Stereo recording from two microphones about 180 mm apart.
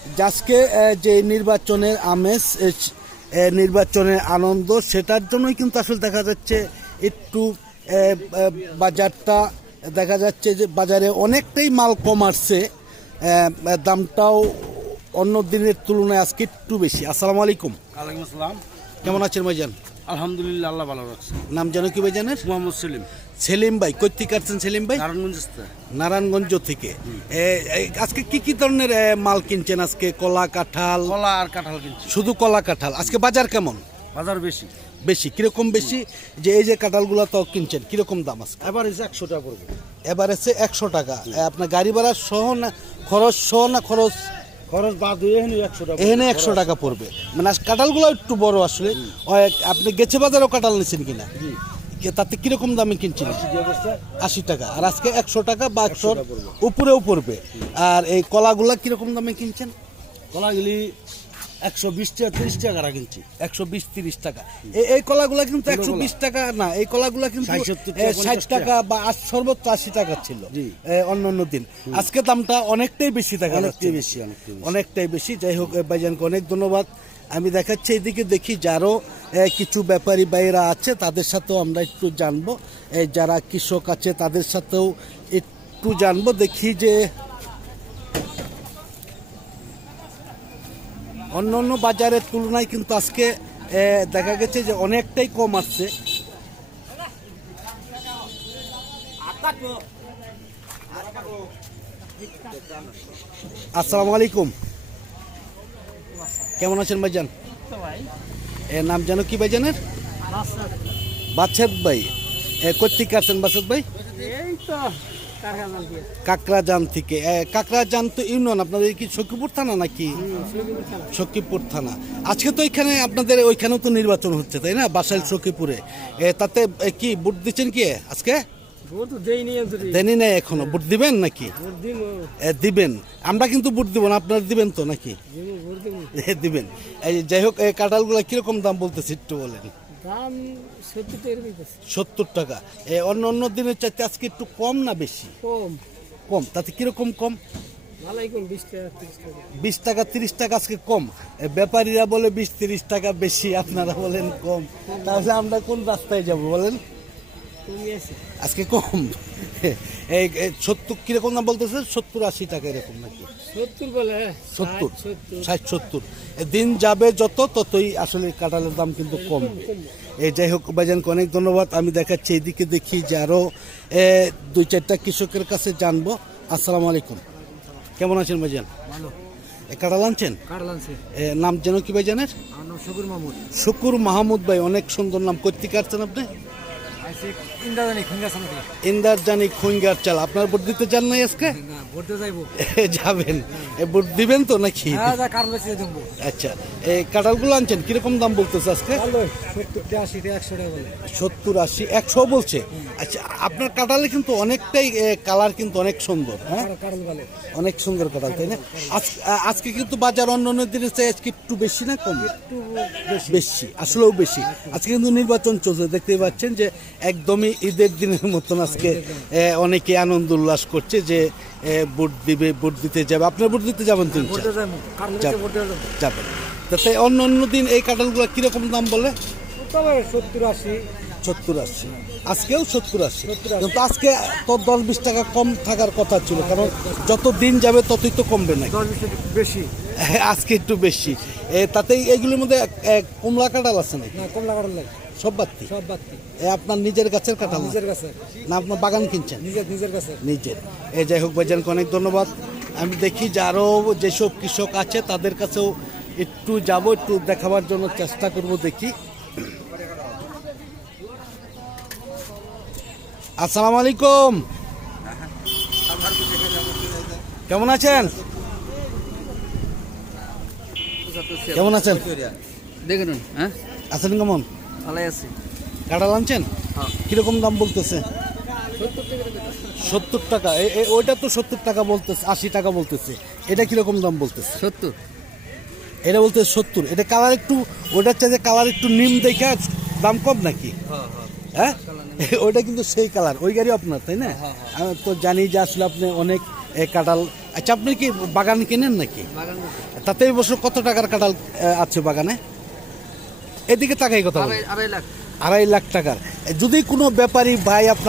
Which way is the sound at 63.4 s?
5° right (ahead or behind).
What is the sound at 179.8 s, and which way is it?
A man's voice, 15° right (ahead or behind).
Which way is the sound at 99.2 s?
45° right (ahead or behind).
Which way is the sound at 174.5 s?
30° right (ahead or behind).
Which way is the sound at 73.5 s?
60° right (ahead or behind).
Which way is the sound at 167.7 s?
15° right (ahead or behind).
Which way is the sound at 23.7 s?
Centre (ahead or behind).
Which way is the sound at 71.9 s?
5° right (ahead or behind).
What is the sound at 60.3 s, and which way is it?
Speech, 60° right (ahead or behind).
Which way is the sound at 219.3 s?
5° right (ahead or behind).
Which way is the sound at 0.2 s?
25° right (ahead or behind).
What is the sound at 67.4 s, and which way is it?
Speech, 60° right (ahead or behind).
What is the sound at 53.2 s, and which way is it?
Speech, 45° left (ahead or behind).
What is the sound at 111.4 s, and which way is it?
Speech, 15° right (ahead or behind).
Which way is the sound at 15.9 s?
30° right (ahead or behind).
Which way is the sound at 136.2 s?
15° right (ahead or behind).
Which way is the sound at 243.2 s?
20° left (ahead or behind).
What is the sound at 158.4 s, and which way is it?
A man's voice, 25° right (ahead or behind).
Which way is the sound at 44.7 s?
45° left (ahead or behind).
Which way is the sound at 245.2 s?
25° left (ahead or behind).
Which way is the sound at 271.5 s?
30° right (ahead or behind).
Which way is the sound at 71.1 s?
20° right (ahead or behind).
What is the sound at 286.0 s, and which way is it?
A man's voice, 30° right (ahead or behind).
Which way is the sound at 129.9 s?
5° right (ahead or behind).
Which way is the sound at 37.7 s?
Centre (ahead or behind).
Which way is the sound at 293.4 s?
15° right (ahead or behind).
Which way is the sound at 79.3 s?
20° right (ahead or behind).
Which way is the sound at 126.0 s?
Centre (ahead or behind).